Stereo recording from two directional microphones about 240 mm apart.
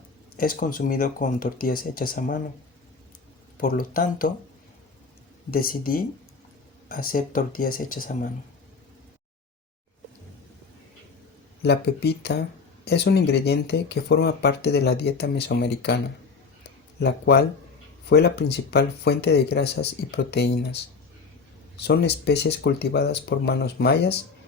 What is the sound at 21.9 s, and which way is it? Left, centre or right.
Speech, left.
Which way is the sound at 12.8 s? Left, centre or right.
Left.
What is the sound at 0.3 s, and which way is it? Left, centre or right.
Speech, left.